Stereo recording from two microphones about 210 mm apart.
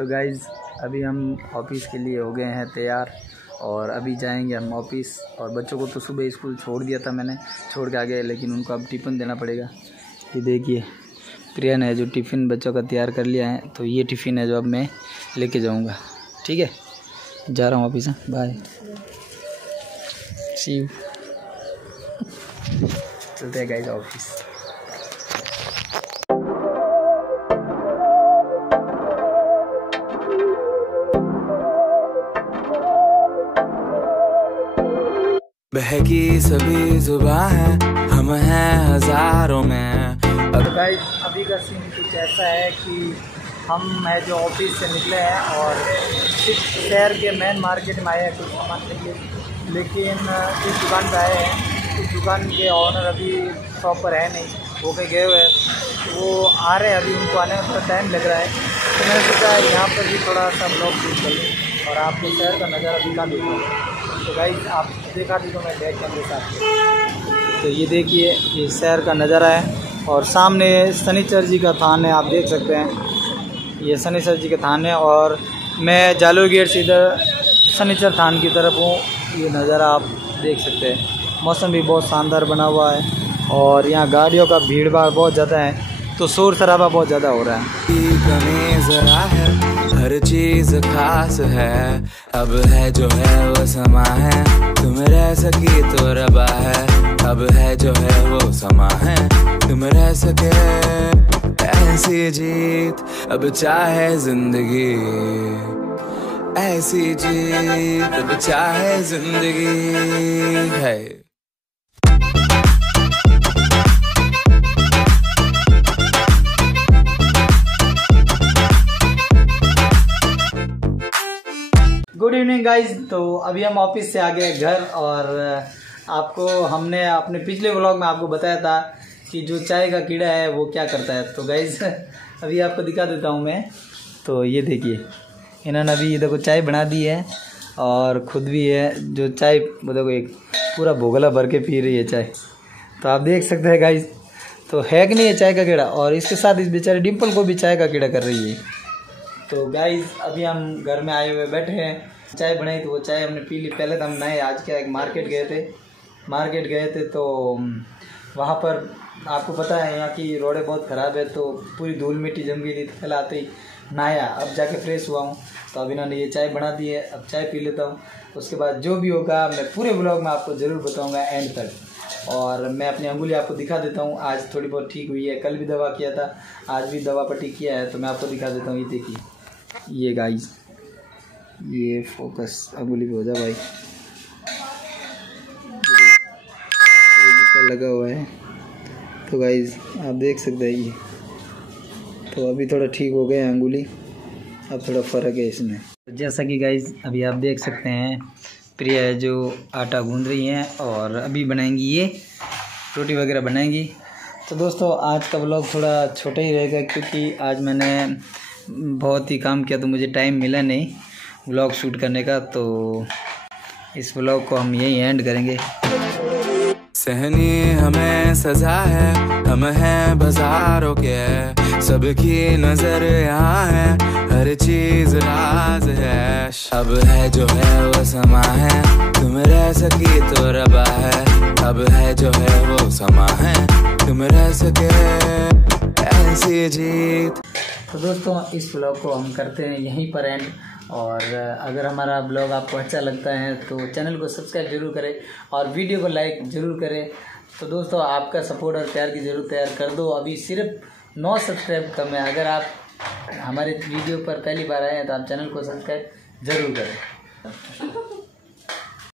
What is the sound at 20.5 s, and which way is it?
Music, 15° right (ahead or behind).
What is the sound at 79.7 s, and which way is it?
Speech, 10° left (ahead or behind).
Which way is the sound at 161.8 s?
5° left (ahead or behind).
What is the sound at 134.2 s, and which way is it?
Speech, 5° left (ahead or behind).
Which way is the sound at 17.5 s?
25° right (ahead or behind).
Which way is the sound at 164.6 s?
5° left (ahead or behind).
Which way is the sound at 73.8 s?
5° right (ahead or behind).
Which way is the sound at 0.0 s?
10° left (ahead or behind).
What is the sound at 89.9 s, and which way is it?
Music, centre (ahead or behind).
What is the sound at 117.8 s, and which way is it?
Music, centre (ahead or behind).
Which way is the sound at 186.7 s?
40° right (ahead or behind).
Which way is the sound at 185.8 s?
40° right (ahead or behind).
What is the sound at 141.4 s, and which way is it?
Speech, 5° left (ahead or behind).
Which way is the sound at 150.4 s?
Centre (ahead or behind).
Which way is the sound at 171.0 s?
10° left (ahead or behind).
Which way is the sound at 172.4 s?
5° left (ahead or behind).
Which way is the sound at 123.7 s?
Centre (ahead or behind).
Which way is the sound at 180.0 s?
20° left (ahead or behind).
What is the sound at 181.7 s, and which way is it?
Speech, 15° left (ahead or behind).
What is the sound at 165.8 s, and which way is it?
Speech, centre (ahead or behind).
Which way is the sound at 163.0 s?
Centre (ahead or behind).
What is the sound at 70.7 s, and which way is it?
Speech, 10° right (ahead or behind).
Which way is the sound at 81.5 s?
5° right (ahead or behind).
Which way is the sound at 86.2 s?
5° right (ahead or behind).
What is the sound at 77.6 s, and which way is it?
Speech, 5° left (ahead or behind).